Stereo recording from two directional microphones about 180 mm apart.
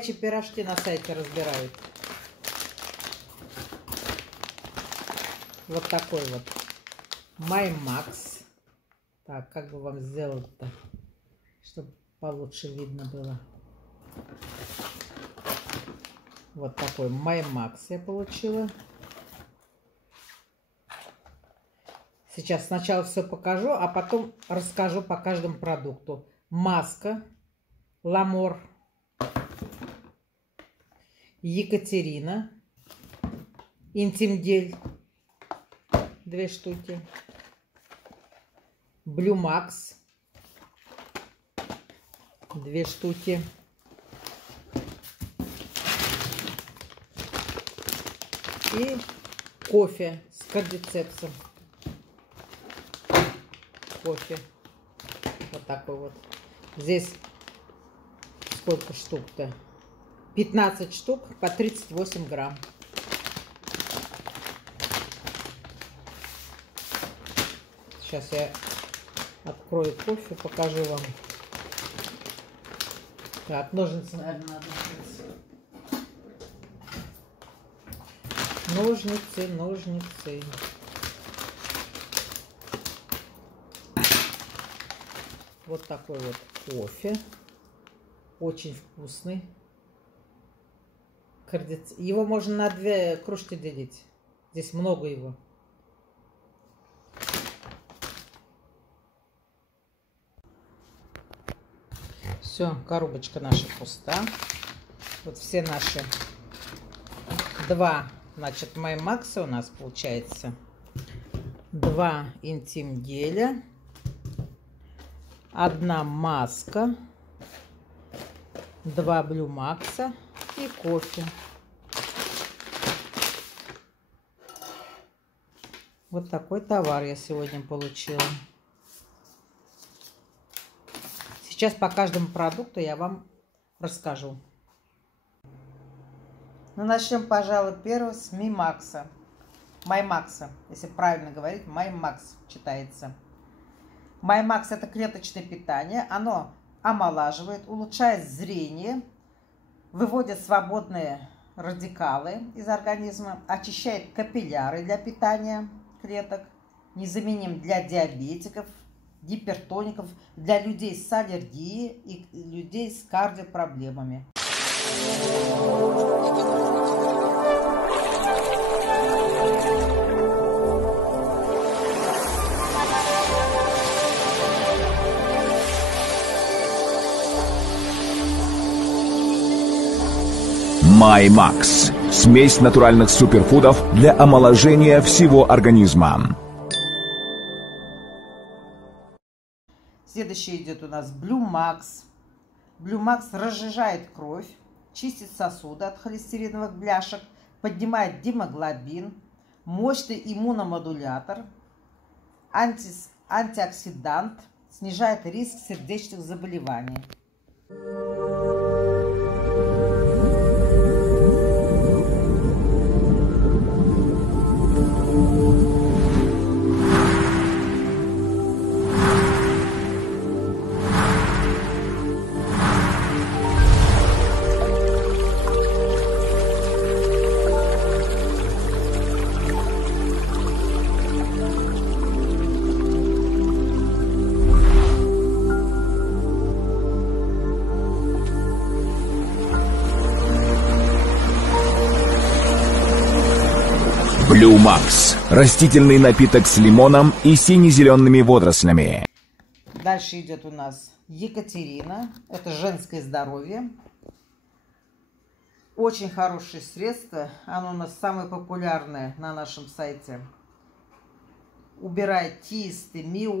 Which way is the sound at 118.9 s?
5° left (ahead or behind).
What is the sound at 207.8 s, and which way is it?
Music, centre (ahead or behind).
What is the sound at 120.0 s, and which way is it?
Speech, 5° left (ahead or behind).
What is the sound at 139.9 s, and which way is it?
A woman's voice, centre (ahead or behind).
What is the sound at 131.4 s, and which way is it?
Speech, centre (ahead or behind).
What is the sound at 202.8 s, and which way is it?
Speech, centre (ahead or behind).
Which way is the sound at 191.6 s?
5° left (ahead or behind).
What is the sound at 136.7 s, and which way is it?
Speech, centre (ahead or behind).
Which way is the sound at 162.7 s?
Centre (ahead or behind).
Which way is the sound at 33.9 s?
50° right (ahead or behind).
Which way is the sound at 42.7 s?
40° right (ahead or behind).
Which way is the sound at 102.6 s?
Centre (ahead or behind).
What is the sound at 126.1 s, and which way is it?
Speech, centre (ahead or behind).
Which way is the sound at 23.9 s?
50° right (ahead or behind).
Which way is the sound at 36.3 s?
45° right (ahead or behind).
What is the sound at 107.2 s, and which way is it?
Speech, 5° right (ahead or behind).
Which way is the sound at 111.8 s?
Centre (ahead or behind).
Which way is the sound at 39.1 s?
50° right (ahead or behind).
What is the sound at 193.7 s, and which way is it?
Speech, centre (ahead or behind).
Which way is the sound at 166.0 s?
Centre (ahead or behind).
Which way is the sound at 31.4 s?
50° right (ahead or behind).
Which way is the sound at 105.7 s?
10° right (ahead or behind).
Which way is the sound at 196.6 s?
Centre (ahead or behind).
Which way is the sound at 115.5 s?
Centre (ahead or behind).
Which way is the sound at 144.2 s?
5° left (ahead or behind).